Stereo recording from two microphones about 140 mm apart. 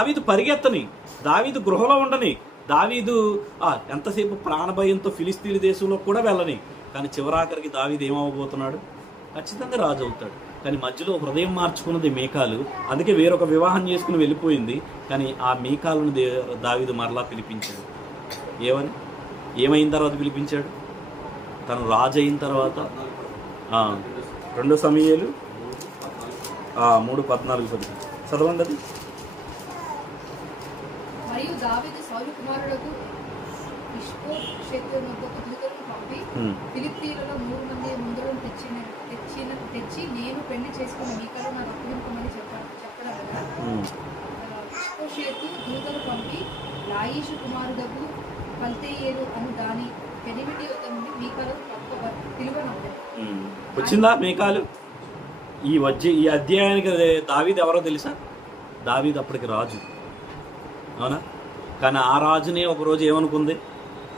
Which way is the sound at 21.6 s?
5° right (ahead or behind).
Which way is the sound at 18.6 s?
5° right (ahead or behind).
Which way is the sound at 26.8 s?
20° right (ahead or behind).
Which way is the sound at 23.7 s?
10° right (ahead or behind).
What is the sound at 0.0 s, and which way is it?
A man's voice, 5° right (ahead or behind).